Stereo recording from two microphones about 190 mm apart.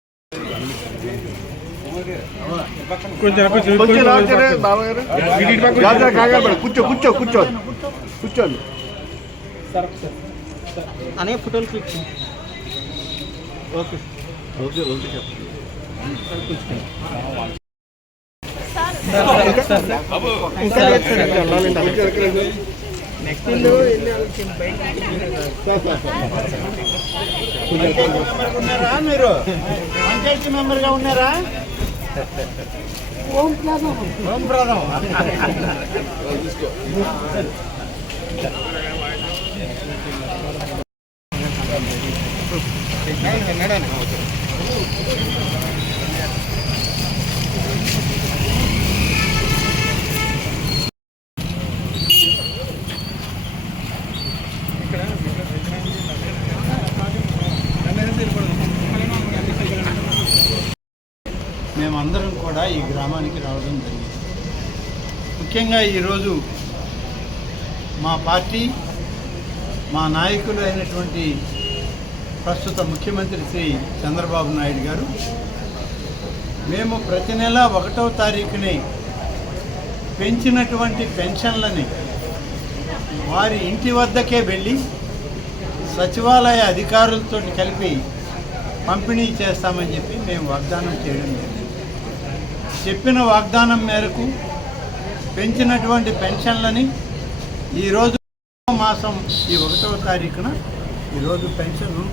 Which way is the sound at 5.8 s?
Centre (ahead or behind).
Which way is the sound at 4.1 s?
5° right (ahead or behind).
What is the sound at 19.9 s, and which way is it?
Speech, centre (ahead or behind).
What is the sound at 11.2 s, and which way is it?
Speech, 30° right (ahead or behind).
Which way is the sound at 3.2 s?
50° left (ahead or behind).